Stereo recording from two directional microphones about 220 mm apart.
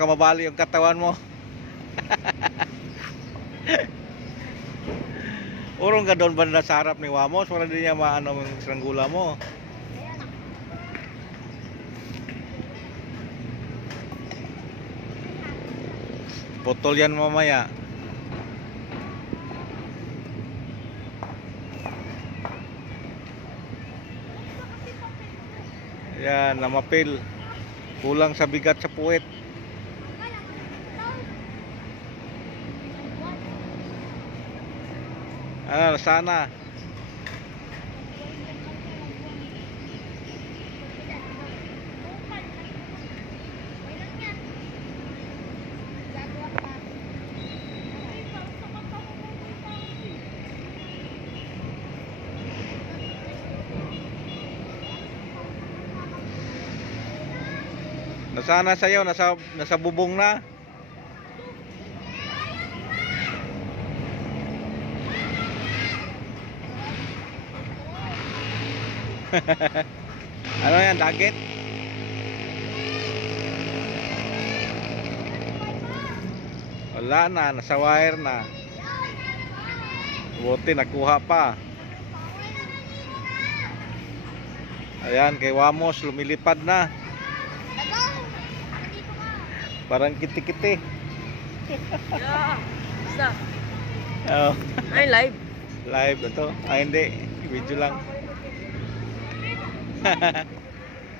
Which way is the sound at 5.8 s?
25° left (ahead or behind).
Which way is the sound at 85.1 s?
30° left (ahead or behind).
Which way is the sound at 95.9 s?
25° left (ahead or behind).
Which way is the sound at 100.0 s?
25° left (ahead or behind).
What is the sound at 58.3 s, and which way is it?
Speech, 25° left (ahead or behind).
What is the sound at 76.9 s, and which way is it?
Speech, 35° left (ahead or behind).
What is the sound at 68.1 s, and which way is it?
Music, 5° left (ahead or behind).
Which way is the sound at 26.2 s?
30° left (ahead or behind).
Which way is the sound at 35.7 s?
25° left (ahead or behind).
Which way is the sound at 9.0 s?
45° left (ahead or behind).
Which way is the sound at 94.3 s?
20° left (ahead or behind).